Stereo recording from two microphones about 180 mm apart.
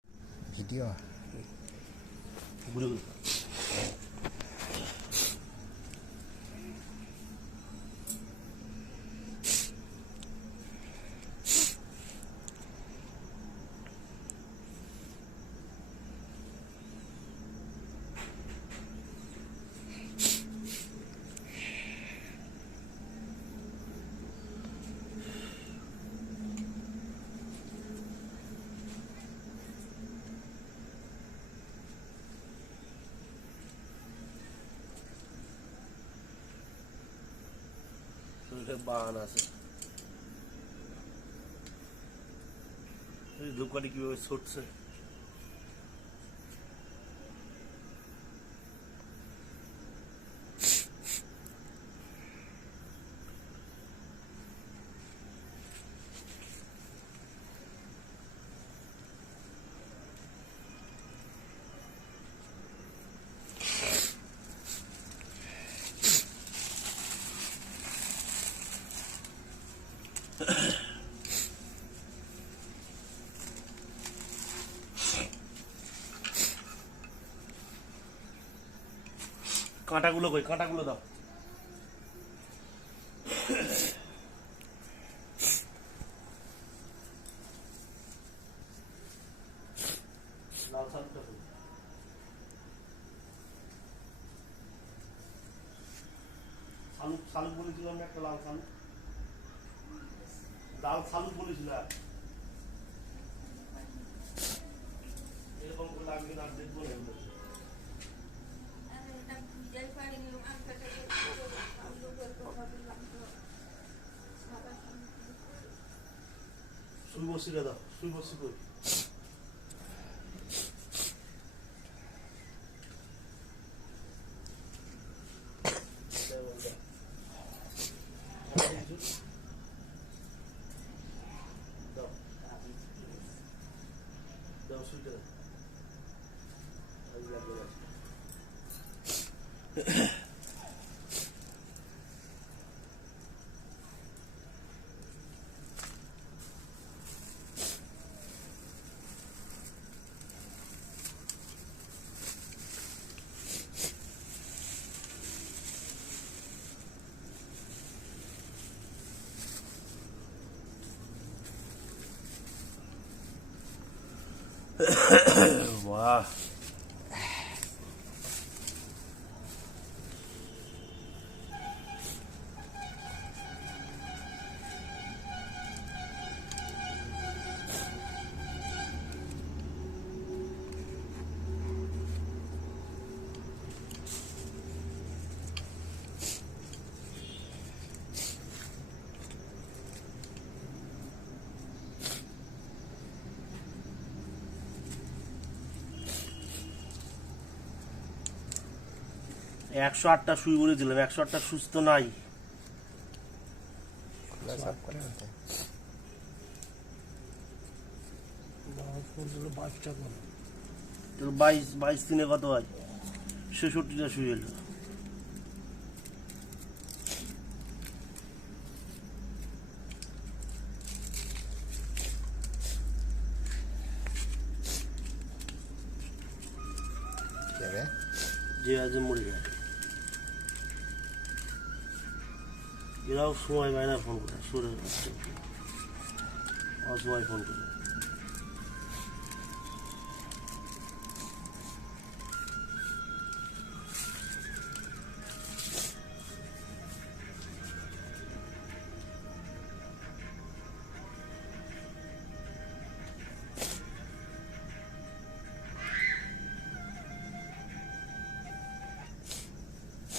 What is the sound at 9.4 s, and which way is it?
Snort, centre (ahead or behind).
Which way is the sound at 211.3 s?
10° left (ahead or behind).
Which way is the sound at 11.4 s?
Centre (ahead or behind).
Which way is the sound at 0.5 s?
20° left (ahead or behind).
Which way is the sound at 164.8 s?
15° left (ahead or behind).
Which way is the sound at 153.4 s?
Centre (ahead or behind).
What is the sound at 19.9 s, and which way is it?
Snort, centre (ahead or behind).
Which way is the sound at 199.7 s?
5° left (ahead or behind).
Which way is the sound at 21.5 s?
Centre (ahead or behind).